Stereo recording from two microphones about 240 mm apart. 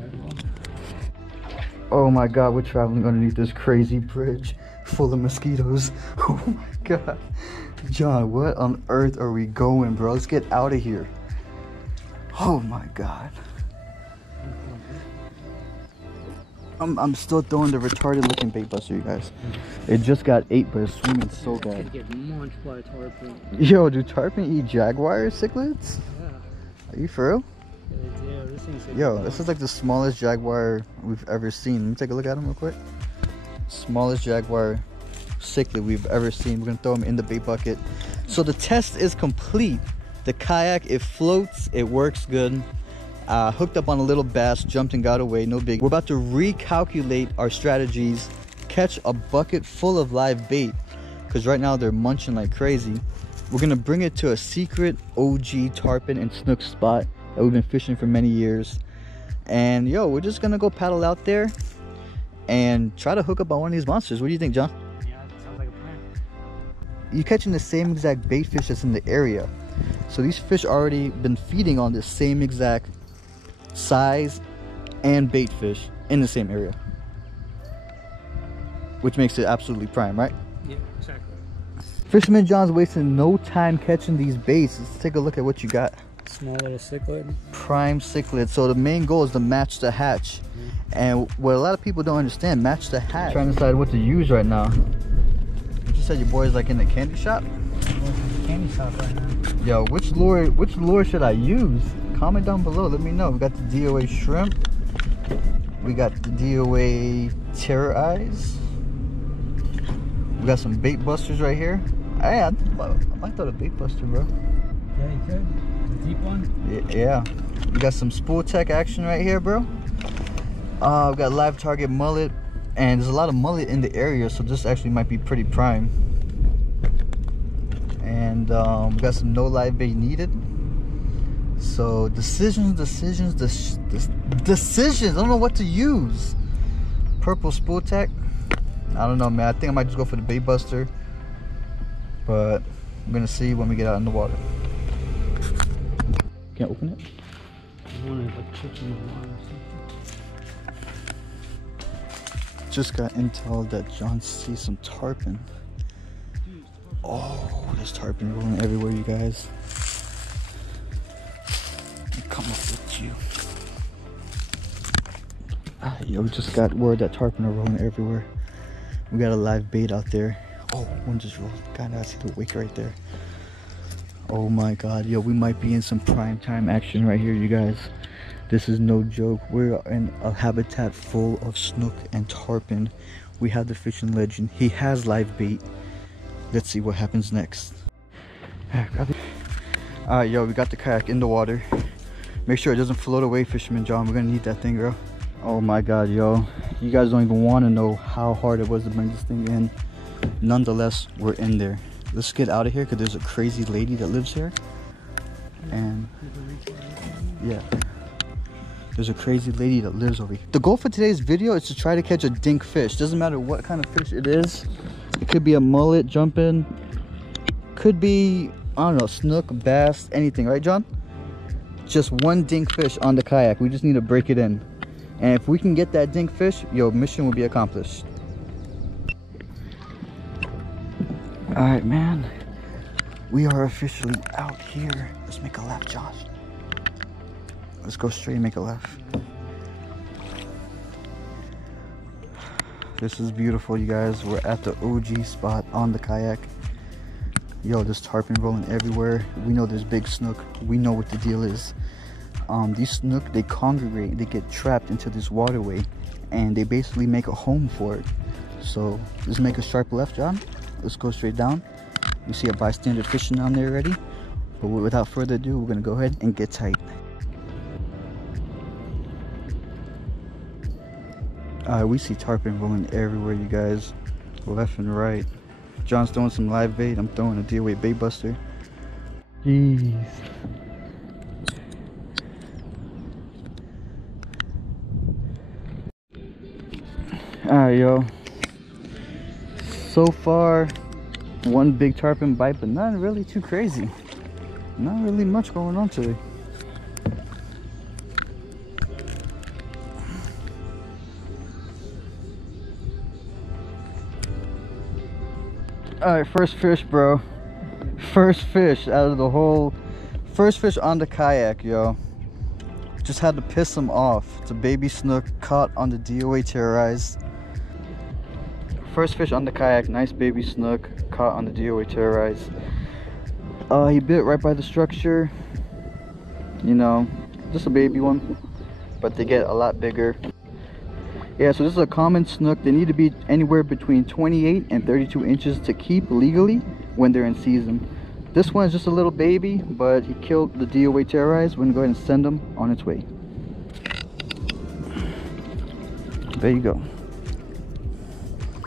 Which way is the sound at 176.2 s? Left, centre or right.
Centre.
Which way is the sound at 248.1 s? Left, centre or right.
Centre.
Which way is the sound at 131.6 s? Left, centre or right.
Centre.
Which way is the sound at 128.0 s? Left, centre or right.
Centre.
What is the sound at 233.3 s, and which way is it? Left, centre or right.
Speech, centre.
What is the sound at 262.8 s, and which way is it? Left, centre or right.
Speech, right.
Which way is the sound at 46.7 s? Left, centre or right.
Centre.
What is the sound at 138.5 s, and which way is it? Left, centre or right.
Music, centre.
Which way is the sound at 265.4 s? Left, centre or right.
Centre.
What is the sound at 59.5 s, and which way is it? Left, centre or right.
Speech, centre.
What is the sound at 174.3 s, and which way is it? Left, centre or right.
Speech, right.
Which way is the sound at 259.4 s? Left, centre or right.
Centre.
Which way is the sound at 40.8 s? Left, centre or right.
Right.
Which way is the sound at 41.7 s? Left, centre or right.
Centre.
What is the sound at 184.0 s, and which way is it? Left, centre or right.
Speech, centre.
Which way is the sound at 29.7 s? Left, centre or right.
Centre.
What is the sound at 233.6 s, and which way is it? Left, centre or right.
Speech, centre.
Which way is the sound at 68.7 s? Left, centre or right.
Centre.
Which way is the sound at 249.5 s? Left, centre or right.
Centre.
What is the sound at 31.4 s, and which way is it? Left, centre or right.
Speech, centre.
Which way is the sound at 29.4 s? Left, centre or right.
Centre.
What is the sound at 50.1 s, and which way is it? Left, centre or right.
Speech, right.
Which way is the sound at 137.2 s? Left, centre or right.
Centre.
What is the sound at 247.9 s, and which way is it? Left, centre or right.
Speech, centre.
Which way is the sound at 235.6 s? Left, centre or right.
Centre.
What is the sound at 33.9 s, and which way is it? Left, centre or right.
Speech, centre.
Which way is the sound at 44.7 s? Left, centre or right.
Centre.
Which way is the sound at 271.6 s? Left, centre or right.
Centre.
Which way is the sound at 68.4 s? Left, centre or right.
Centre.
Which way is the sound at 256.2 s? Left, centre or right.
Centre.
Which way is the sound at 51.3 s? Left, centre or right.
Centre.